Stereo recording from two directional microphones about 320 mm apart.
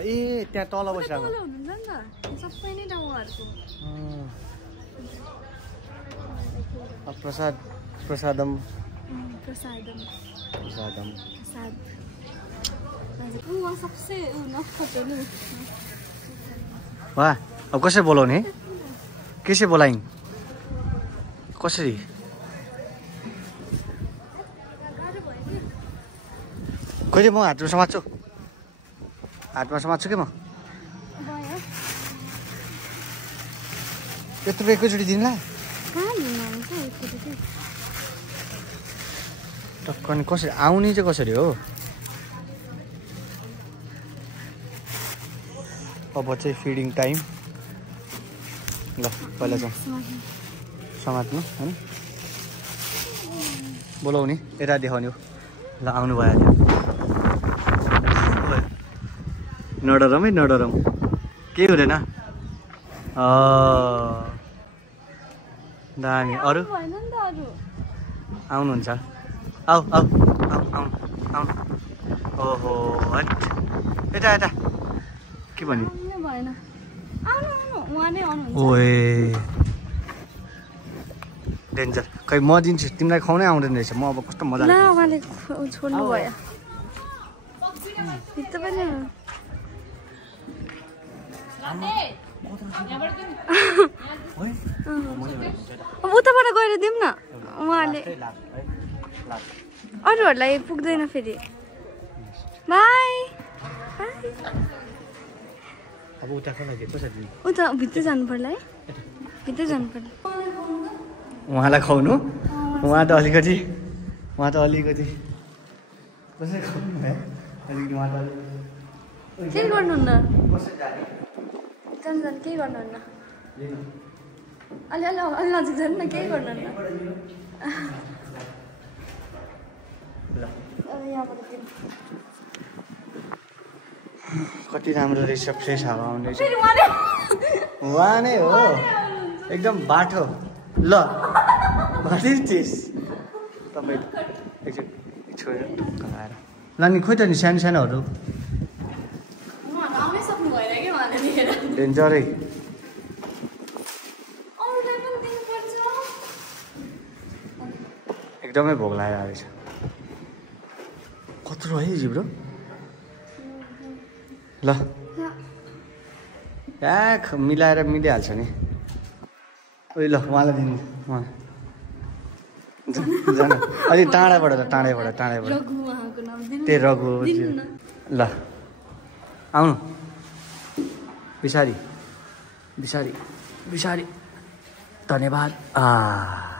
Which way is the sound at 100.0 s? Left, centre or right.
Centre.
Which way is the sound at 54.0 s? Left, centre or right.
Centre.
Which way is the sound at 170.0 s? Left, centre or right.
Centre.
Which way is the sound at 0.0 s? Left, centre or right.
Centre.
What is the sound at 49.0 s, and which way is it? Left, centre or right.
A man's voice, centre.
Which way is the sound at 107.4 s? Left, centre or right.
Centre.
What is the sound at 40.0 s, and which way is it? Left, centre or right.
Speech, centre.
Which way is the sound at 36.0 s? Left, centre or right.
Centre.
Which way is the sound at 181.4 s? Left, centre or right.
Centre.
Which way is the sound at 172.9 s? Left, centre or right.
Centre.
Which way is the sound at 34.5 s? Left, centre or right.
Centre.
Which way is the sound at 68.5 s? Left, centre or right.
Centre.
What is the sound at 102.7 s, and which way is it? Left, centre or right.
Speech, centre.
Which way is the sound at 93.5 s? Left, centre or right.
Centre.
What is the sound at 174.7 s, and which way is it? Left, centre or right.
A man's voice, centre.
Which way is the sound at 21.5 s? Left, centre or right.
Centre.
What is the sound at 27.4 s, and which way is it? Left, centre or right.
Speech, centre.